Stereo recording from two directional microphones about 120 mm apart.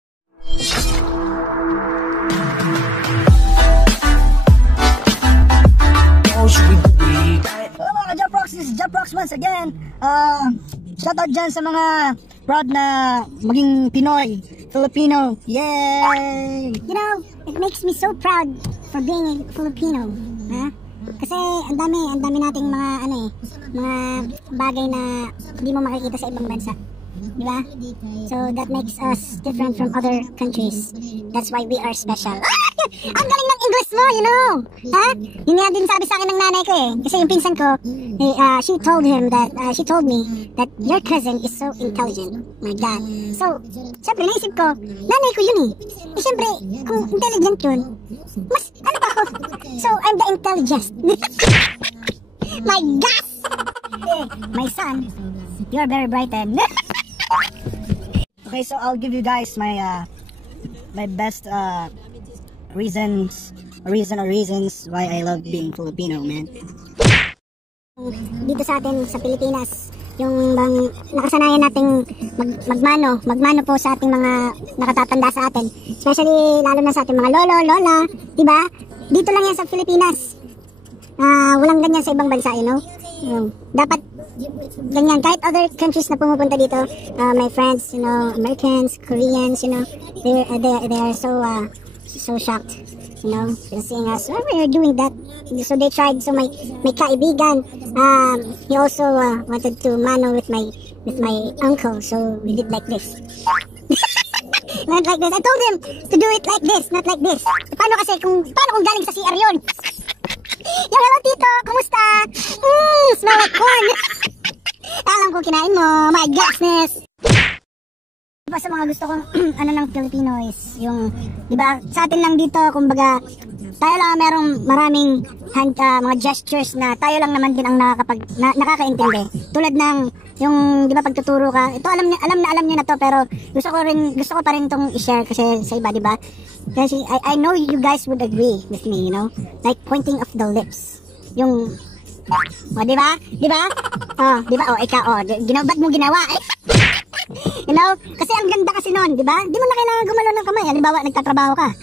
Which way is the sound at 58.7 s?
Centre (ahead or behind).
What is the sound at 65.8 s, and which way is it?
Speech, 10° right (ahead or behind).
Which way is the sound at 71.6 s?
5° right (ahead or behind).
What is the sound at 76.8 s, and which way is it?
Speech, 15° right (ahead or behind).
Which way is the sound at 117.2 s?
Centre (ahead or behind).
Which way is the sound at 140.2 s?
5° left (ahead or behind).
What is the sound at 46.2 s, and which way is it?
Speech, 5° right (ahead or behind).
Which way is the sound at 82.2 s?
5° right (ahead or behind).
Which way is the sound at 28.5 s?
5° left (ahead or behind).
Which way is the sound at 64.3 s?
20° right (ahead or behind).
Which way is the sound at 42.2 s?
Centre (ahead or behind).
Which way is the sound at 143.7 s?
Centre (ahead or behind).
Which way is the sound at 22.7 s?
5° left (ahead or behind).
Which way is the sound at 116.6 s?
10° right (ahead or behind).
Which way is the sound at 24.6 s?
Centre (ahead or behind).